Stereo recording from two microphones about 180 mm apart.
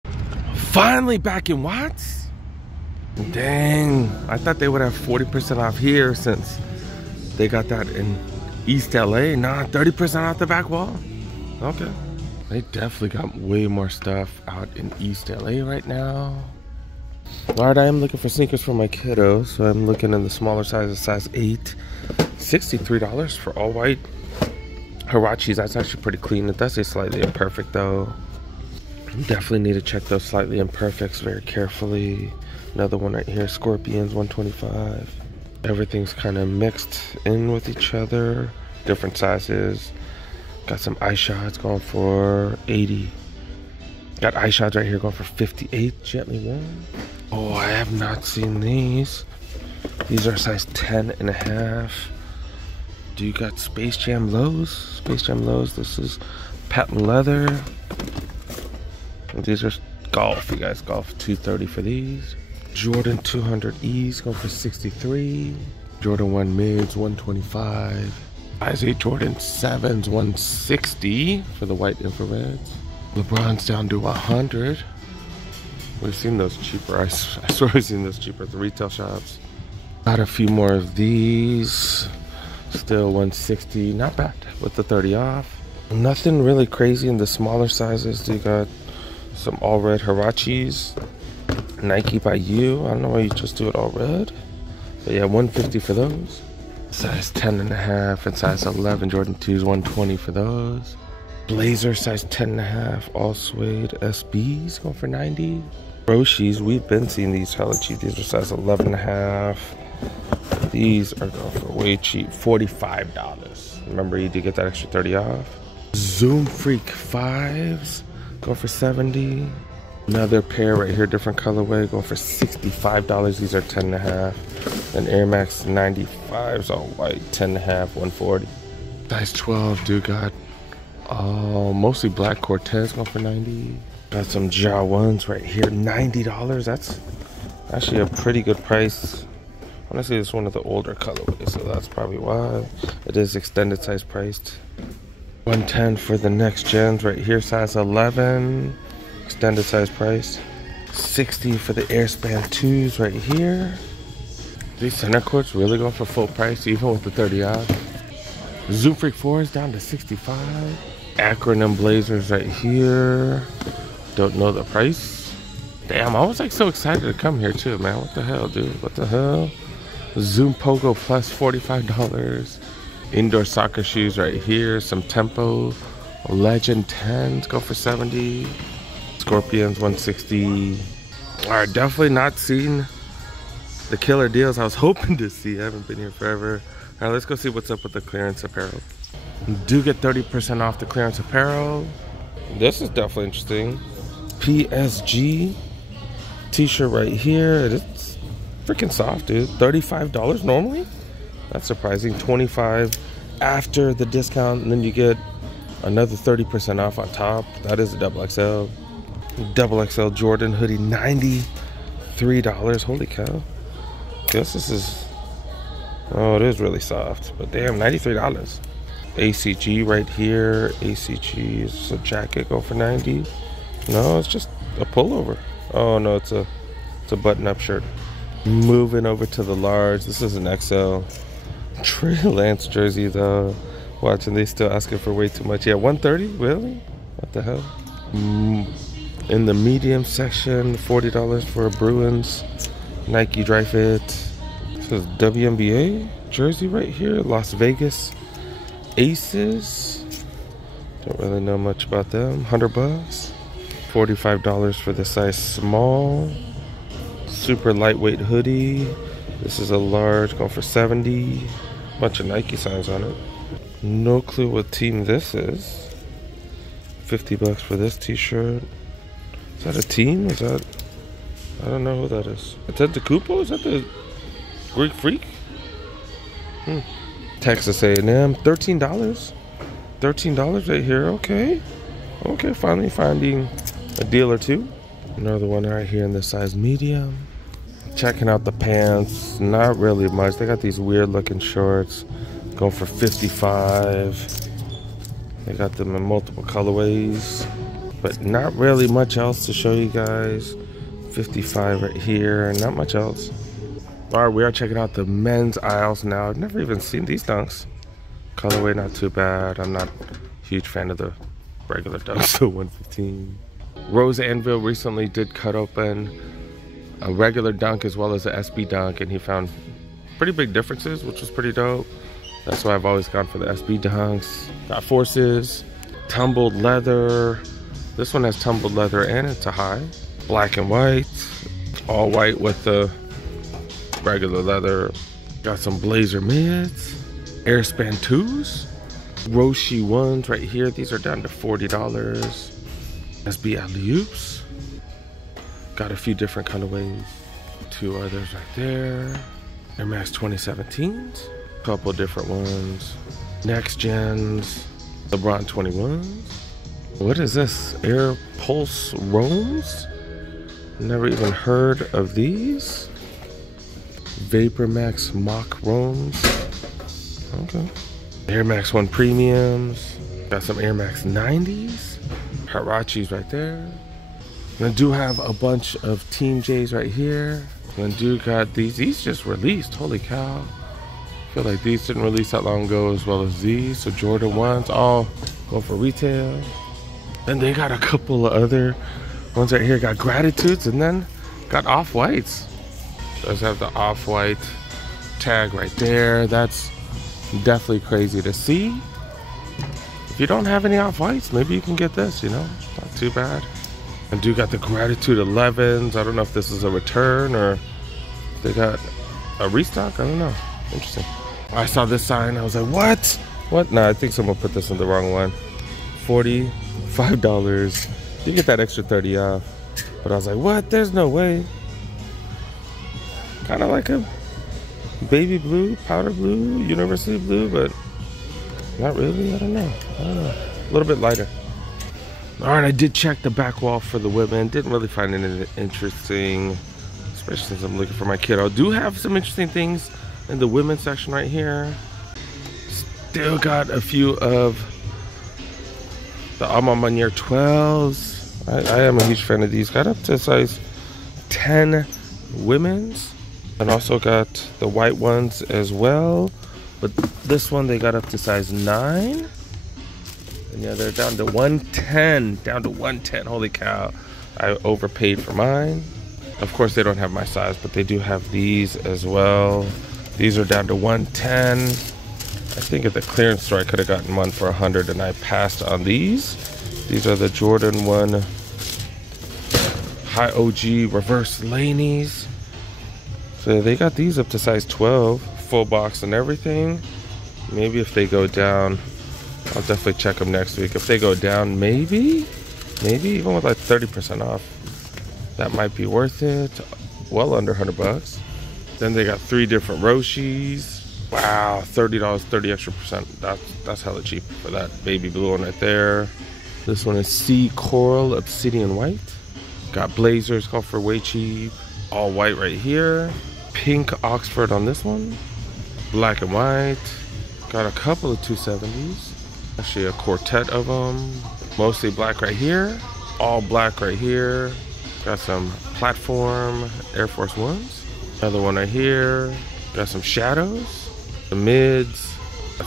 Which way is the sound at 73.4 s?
Centre (ahead or behind).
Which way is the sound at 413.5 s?
20° left (ahead or behind).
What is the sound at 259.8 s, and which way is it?
Speech, 5° left (ahead or behind).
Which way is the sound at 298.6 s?
25° left (ahead or behind).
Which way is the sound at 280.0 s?
10° left (ahead or behind).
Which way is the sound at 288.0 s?
25° left (ahead or behind).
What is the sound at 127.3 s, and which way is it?
Speech, 30° left (ahead or behind).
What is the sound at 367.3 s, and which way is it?
Music, 10° right (ahead or behind).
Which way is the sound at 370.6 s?
25° right (ahead or behind).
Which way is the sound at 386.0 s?
40° right (ahead or behind).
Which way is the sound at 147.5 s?
Centre (ahead or behind).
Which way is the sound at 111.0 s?
5° left (ahead or behind).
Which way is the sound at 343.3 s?
10° right (ahead or behind).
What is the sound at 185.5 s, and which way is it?
Speech, centre (ahead or behind).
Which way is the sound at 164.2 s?
20° right (ahead or behind).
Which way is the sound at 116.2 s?
5° left (ahead or behind).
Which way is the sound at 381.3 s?
5° left (ahead or behind).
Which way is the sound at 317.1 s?
5° left (ahead or behind).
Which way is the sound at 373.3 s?
25° left (ahead or behind).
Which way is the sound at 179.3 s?
Centre (ahead or behind).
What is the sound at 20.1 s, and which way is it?
Speech, 40° left (ahead or behind).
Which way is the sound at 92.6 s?
15° left (ahead or behind).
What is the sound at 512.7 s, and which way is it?
Speech, 25° right (ahead or behind).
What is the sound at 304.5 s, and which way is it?
Speech, 10° left (ahead or behind).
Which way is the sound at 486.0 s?
5° right (ahead or behind).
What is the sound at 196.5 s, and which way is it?
Speech, 35° left (ahead or behind).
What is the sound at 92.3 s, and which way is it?
Speech, 20° left (ahead or behind).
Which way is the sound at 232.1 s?
30° left (ahead or behind).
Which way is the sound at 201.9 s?
20° left (ahead or behind).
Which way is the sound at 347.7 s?
5° left (ahead or behind).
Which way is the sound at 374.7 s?
10° left (ahead or behind).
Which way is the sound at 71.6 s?
30° left (ahead or behind).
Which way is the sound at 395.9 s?
15° left (ahead or behind).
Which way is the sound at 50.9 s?
5° right (ahead or behind).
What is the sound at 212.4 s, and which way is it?
Speech, 20° left (ahead or behind).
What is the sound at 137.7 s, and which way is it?
Speech, 25° left (ahead or behind).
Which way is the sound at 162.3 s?
5° left (ahead or behind).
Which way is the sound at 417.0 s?
25° left (ahead or behind).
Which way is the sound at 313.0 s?
35° right (ahead or behind).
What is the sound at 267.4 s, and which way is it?
Speech, 5° right (ahead or behind).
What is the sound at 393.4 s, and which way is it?
Speech, 5° right (ahead or behind).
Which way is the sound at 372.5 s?
5° left (ahead or behind).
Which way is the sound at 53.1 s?
Centre (ahead or behind).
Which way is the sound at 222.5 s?
10° left (ahead or behind).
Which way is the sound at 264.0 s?
15° left (ahead or behind).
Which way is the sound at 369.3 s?
35° right (ahead or behind).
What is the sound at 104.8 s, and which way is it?
Speech, 10° left (ahead or behind).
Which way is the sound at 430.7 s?
10° left (ahead or behind).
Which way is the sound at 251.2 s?
15° left (ahead or behind).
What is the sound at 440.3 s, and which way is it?
Speech, 5° right (ahead or behind).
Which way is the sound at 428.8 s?
15° left (ahead or behind).